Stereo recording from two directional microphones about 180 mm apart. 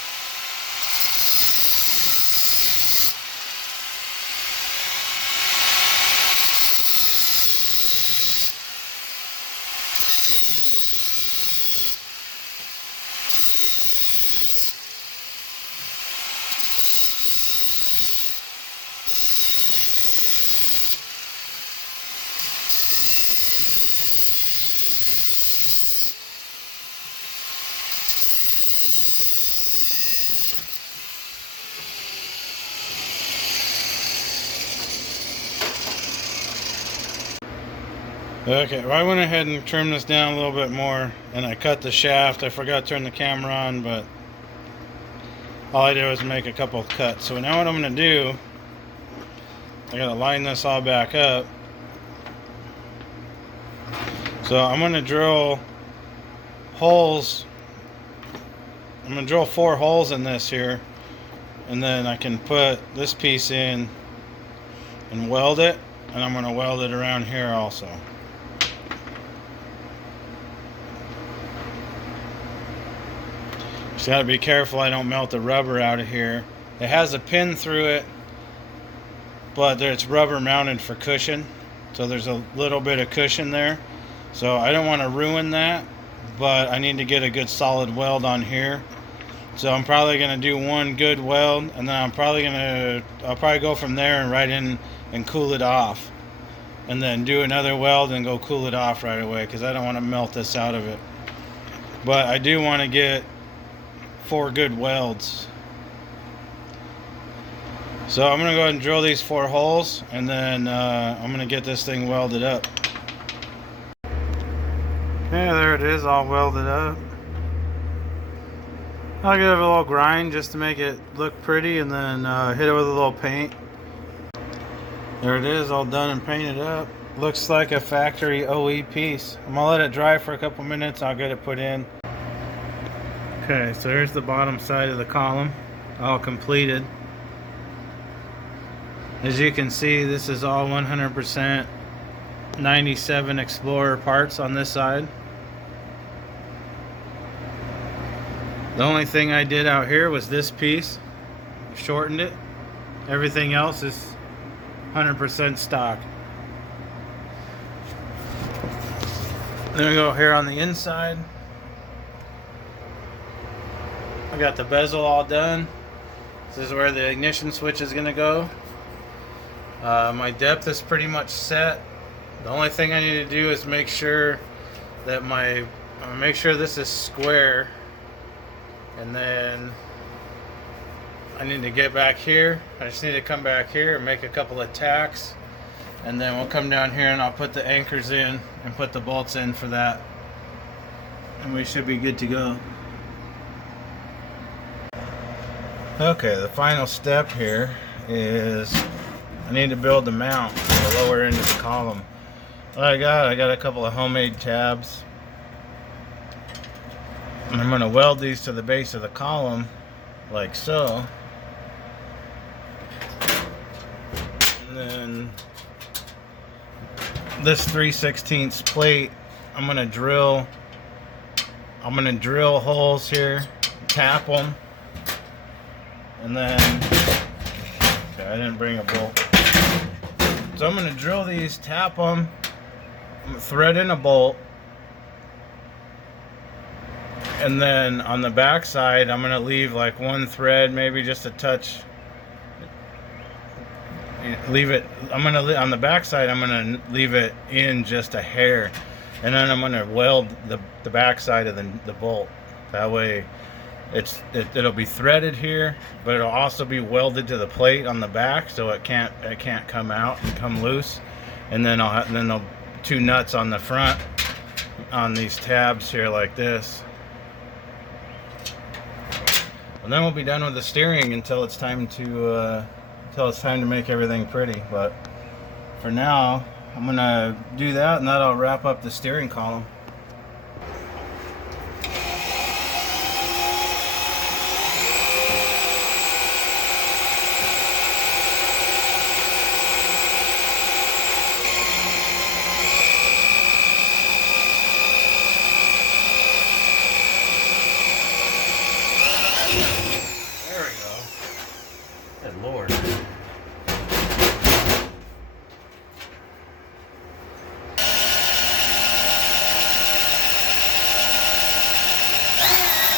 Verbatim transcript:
Okay, well, I went ahead and trimmed this down a little bit more, and I cut the shaft. I forgot to turn the camera on, but all I did was make a couple of cuts. So now what I'm going to do, I got to line this all back up. So I'm going to drill holes. I'm going to drill four holes in this here, and then I can put this piece in and weld it, and I'm going to weld it around here also. Just got to be careful I don't melt the rubber out of here. It has a pin through it, but it's rubber mounted for cushion, so there's a little bit of cushion there. So I don't want to ruin that, but I need to get a good solid weld on here. So I'm probably going to do one good weld, and then I'm probably going to, I'll probably go from there and right in and cool it off. And then do another weld and go cool it off right away, because I don't want to melt this out of it. But I do want to get four good welds. So I'm going to go ahead and drill these four holes, and then uh, I'm going to get this thing welded up. Okay, there it is, all welded up. I'll give it a little grind just to make it look pretty, and then uh, hit it with a little paint. There it is, all done and painted up. Looks like a factory O E piece. I'm gonna let it dry for a couple minutes. I'll get it put in. Okay, so here's the bottom side of the column, all completed. As you can see, this is all one hundred percent ninety-seven Explorer parts on this side. The only thing I did out here was this piece, shortened it. Everything else is one hundred percent stock. Then we go here on the inside. I got the bezel all done. This is where the ignition switch is going to go. Uh, my depth is pretty much set. The only thing I need to do is make sure that my uh, make sure this is square, and then I need to get back here. I just need to come back here and make a couple of tacks, and then we'll come down here and I'll put the anchors in and put the bolts in for that, and we should be good to go. Okay, the final step here is I need to build the mount for the lower end of the column. What I got, I got a couple of homemade tabs. And I'm going to weld these to the base of the column like so. And then this three sixteenths plate, I'm going to drill I'm going to drill holes here, tap them, and then okay, I didn't bring a bolt. So I'm going to drill these, tap them, I'm going to thread in a bolt, and then on the back side I'm going to leave like one thread, maybe just a touch. Leave it. I'm going to on the back side I'm going to leave it in just a hair, and then I'm going to weld the the back side of the the bolt. That way it's it, it'll be threaded here, but it'll also be welded to the plate on the back, so it can't it can't come out and come loose. And then I'll have, and then the two nuts on the front on these tabs here like this. And then we'll be done with the steering until it's time to uh, until it's time to make everything pretty. But for now, I'm gonna do that, and that'll wrap up the steering column. Lord.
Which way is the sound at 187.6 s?
35° left (ahead or behind).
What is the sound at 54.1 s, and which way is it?
Speech, centre (ahead or behind).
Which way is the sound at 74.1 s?
5° right (ahead or behind).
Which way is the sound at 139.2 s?
Centre (ahead or behind).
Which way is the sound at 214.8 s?
35° left (ahead or behind).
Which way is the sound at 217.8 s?
10° left (ahead or behind).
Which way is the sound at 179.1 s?
25° left (ahead or behind).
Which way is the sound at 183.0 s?
25° left (ahead or behind).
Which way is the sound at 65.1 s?
Centre (ahead or behind).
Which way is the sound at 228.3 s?
20° left (ahead or behind).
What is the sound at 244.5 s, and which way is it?
Speech, 15° left (ahead or behind).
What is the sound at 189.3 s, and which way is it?
Speech, 25° left (ahead or behind).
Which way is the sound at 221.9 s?
20° left (ahead or behind).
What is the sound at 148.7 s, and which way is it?
Speech, centre (ahead or behind).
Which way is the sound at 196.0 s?
15° left (ahead or behind).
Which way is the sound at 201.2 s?
15° left (ahead or behind).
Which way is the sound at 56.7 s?
5° right (ahead or behind).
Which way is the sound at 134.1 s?
15° right (ahead or behind).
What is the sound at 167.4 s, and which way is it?
Speech, 35° left (ahead or behind).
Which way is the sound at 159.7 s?
10° left (ahead or behind).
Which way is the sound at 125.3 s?
5° left (ahead or behind).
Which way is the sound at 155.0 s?
15° right (ahead or behind).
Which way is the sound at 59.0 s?
5° right (ahead or behind).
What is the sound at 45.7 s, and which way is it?
Speech, centre (ahead or behind).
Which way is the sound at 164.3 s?
30° left (ahead or behind).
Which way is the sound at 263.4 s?
5° left (ahead or behind).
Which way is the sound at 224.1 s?
35° left (ahead or behind).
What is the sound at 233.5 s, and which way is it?
Speech, 15° left (ahead or behind).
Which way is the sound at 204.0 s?
15° left (ahead or behind).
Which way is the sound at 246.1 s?
15° left (ahead or behind).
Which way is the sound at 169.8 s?
30° left (ahead or behind).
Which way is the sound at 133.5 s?
10° right (ahead or behind).